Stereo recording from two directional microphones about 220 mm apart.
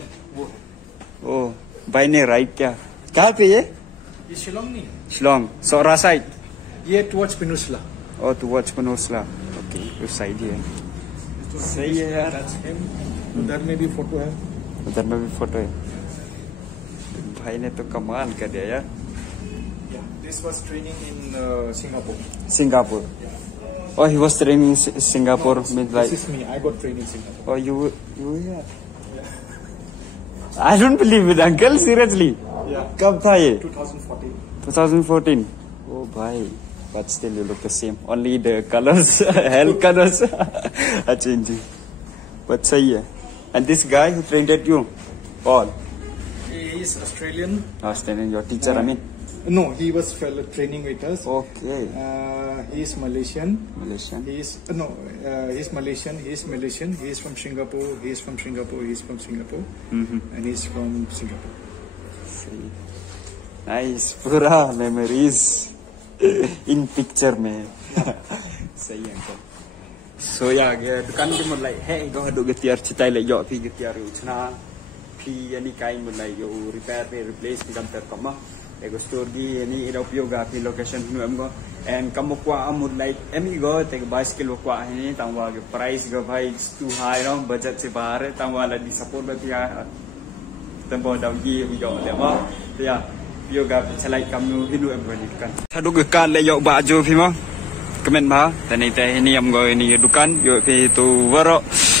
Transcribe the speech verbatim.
वो है। ओ भाई ने राइड क्या, कहाँ पे ये? ये शिलोंग नहीं, शिलोंग सोरा साइड, ये टुवर्ड्स पेनिनसुला। ओ टुवर्ड्स पेनिनसुला, ओके उस साइड ही है। सही है यार। उधर में भी फोटो है, उधर में भी फोटो है। भाई ने तो कमाल कर दिया यार। This was training in uh, Singapore. Singapore. Yeah. Oh, he was training in Singapore. No, means like. This is me. I got trained in Singapore. Oh, you, you yeah. yeah. I don't believe it, uncle. Seriously. Yeah. कब था ये? twenty fourteen. twenty fourteen. Oh, भाई. But still, you look the same. Only the colors, hair colors, are changing. But सही है. And this guy who trained at you, Paul. He is Australian. Australian, your teacher, yeah. I mean. No, he was training with us. Okay. Uh, he is Malaysian. Malaysian. He is uh, no. Uh, he is Malaysian. He is Malaysian. He is from Singapore. He is from Singapore. He is from Singapore. Mm-hmm. And he is from Singapore. See. Nice. Pura memories in picture में. सही uncle. So ya, dukan dia mulai. Hey, kau ada getiar citai lagi jauh pi getiar ucna. Pi yani kain mulai yo repair pe replace pi kamper kama. Ego store gi ani ida upyoga pi location nu amgo and kamokwa amud like amigo take bicycle kwa ani tangwa ge price go bhai it's too high no budget se bahar hai tangwa la di support ba pia tempo daw gi yo le ma pia yoga chalai kamu hinu amgo ni kan thadu ge kan le yo ba jo phi ma comment ma tanai te ni amgo ni dukan yo phi tu waro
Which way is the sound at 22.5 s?
10° right (ahead or behind).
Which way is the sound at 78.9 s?
10° right (ahead or behind).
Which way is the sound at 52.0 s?
45° right (ahead or behind).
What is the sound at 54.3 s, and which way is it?
A man's voice, 55° right (ahead or behind).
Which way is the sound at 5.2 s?
10° right (ahead or behind).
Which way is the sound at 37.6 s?
Centre (ahead or behind).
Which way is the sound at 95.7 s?
Centre (ahead or behind).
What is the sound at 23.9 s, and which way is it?
Speech, 5° right (ahead or behind).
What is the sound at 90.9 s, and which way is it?
A man's voice, 10° right (ahead or behind).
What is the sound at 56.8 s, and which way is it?
A man's voice, 50° right (ahead or behind).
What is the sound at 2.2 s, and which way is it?
Speech, centre (ahead or behind).